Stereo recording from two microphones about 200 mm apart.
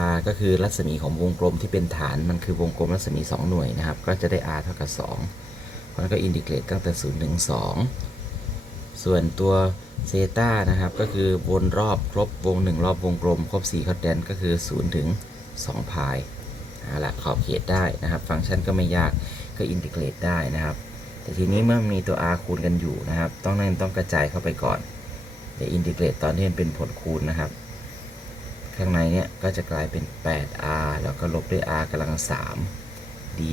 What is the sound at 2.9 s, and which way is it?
Speech, 5° left (ahead or behind).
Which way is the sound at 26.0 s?
Centre (ahead or behind).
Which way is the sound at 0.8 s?
Centre (ahead or behind).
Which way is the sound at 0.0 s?
Centre (ahead or behind).